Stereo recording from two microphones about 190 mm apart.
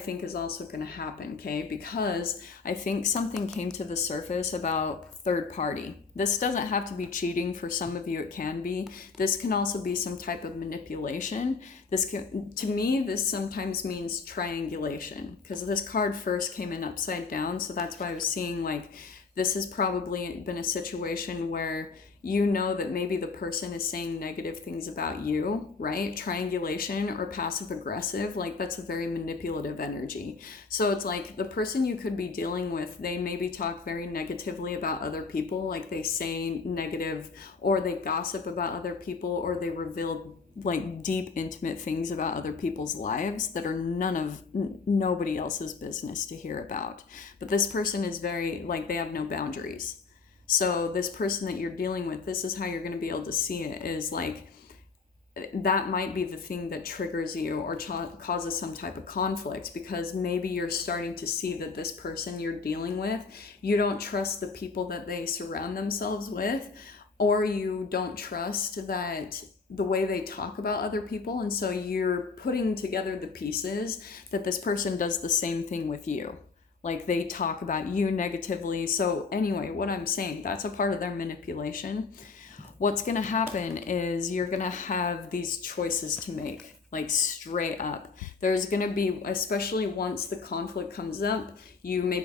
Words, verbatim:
think is also going to happen, okay? Because I think something came to the surface about third party. This doesn't have to be cheating. For some of you, it can be. This can also be some type of manipulation. This can, to me, this sometimes means triangulation, because this card first came in upside down. So that's why I was seeing like, this has probably been a situation where you know that maybe the person is saying negative things about you, right? Triangulation or passive aggressive, like that's a very manipulative energy. So it's like the person you could be dealing with, they maybe talk very negatively about other people, like they say negative, or they gossip about other people, or they reveal like deep, intimate things about other people's lives that are none of n- nobody else's business to hear about. But this person is very, like, they have no boundaries. So this person that you're dealing with, this is how you're going to be able to see it, is like, that might be the thing that triggers you or ch- causes some type of conflict, because maybe you're starting to see that this person you're dealing with, you don't trust the people that they surround themselves with, or you don't trust that the way they talk about other people. And so you're putting together the pieces that this person does the same thing with you. Like they talk about you negatively. So anyway, what I'm saying, that's a part of their manipulation. What's going to happen is you're going to have these choices to make, like straight up. There's going to be, especially once the conflict comes up, you maybe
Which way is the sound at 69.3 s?
50° left (ahead or behind).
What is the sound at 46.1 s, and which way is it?
Speech, 45° left (ahead or behind).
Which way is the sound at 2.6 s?
40° left (ahead or behind).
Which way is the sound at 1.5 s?
50° left (ahead or behind).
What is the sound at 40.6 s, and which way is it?
Speech, 45° left (ahead or behind).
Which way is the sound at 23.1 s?
50° left (ahead or behind).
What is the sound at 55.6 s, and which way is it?
Speech, 50° left (ahead or behind).